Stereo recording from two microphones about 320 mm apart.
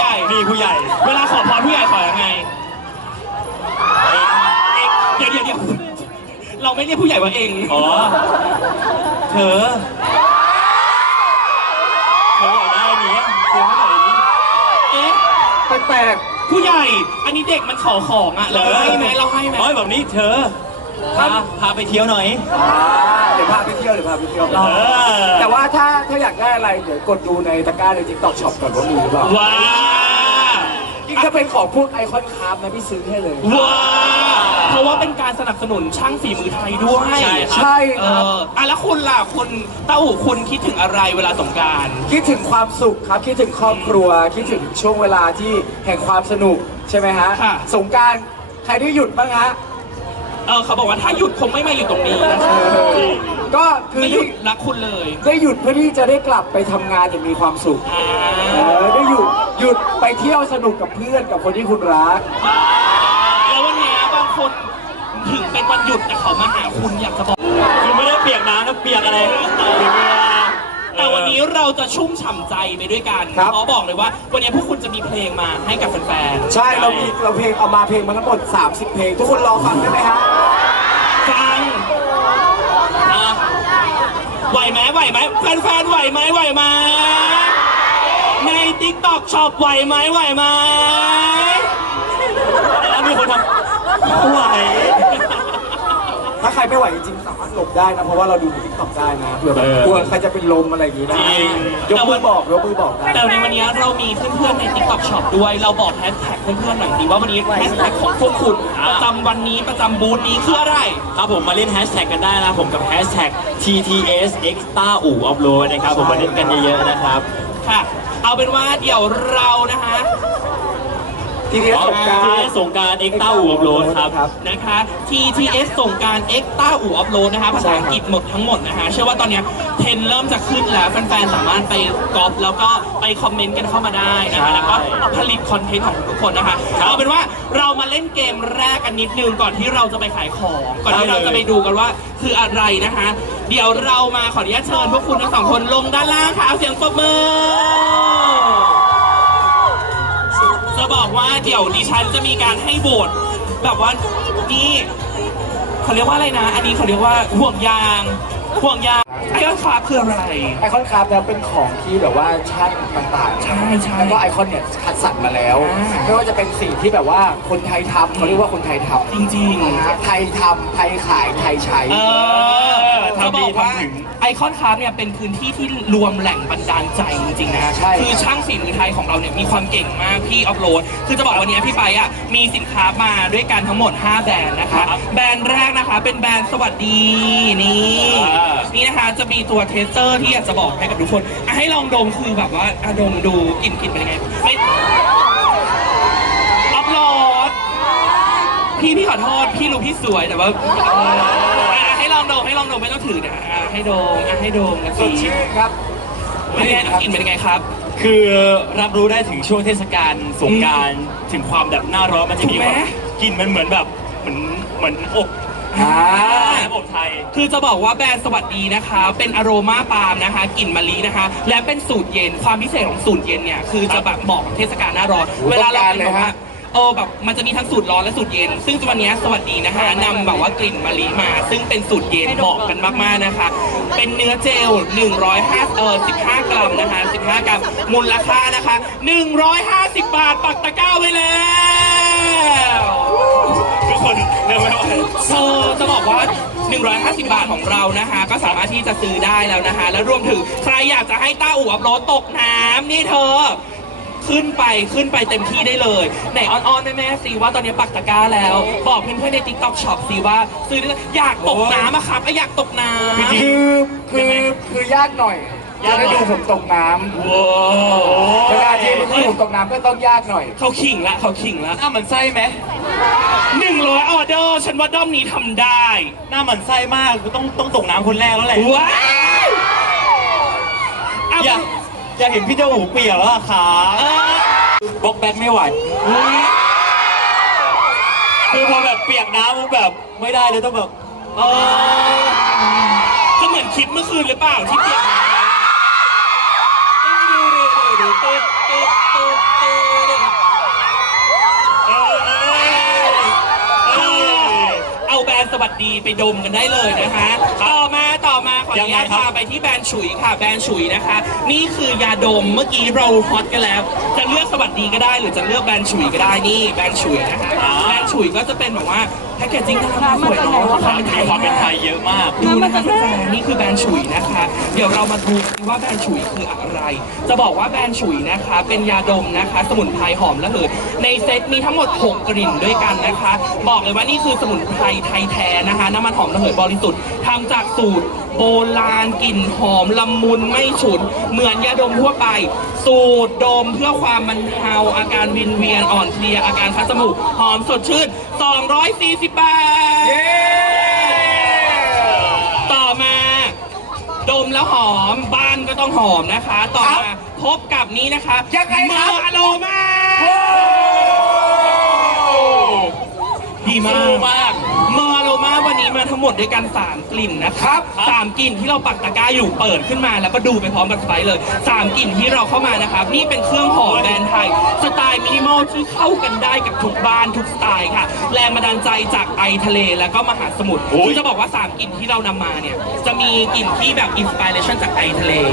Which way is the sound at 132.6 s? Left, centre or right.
Centre.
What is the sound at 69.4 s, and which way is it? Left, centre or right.
Speech, left.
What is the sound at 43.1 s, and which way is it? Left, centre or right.
A man's voice, centre.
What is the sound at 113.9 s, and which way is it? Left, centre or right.
Speech, centre.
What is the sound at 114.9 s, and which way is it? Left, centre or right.
A man's voice, left.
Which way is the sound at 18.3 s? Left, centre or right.
Centre.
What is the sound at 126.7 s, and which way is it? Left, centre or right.
A man's voice, left.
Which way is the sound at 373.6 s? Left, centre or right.
Left.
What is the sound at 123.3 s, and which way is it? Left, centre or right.
A man's voice, left.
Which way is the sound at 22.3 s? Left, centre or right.
Left.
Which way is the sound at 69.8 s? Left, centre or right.
Centre.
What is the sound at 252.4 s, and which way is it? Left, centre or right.
A woman's voice, centre.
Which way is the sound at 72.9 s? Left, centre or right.
Centre.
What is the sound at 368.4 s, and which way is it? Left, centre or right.
Speech, centre.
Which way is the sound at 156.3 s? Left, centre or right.
Centre.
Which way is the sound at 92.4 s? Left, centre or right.
Centre.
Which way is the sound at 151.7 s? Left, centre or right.
Centre.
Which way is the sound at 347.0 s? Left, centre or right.
Centre.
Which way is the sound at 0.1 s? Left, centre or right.
Centre.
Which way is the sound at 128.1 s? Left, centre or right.
Left.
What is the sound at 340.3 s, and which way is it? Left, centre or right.
Speech, centre.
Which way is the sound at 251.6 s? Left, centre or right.
Left.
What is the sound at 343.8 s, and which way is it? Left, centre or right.
Speech, centre.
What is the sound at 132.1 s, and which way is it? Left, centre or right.
A man's voice, left.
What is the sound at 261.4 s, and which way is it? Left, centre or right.
Chant, left.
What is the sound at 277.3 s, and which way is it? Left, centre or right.
Speech, left.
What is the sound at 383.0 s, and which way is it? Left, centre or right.
Speech, centre.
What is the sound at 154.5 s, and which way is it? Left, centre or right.
Speech, left.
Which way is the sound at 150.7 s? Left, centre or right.
Left.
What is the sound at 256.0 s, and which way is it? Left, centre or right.
A woman's voice, centre.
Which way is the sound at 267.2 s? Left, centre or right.
Left.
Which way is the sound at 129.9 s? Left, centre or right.
Centre.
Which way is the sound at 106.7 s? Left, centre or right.
Left.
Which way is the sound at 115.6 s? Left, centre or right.
Centre.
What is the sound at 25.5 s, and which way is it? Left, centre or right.
Speech, centre.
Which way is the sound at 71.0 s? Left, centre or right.
Centre.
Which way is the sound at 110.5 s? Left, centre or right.
Centre.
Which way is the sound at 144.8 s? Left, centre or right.
Left.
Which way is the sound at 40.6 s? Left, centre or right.
Centre.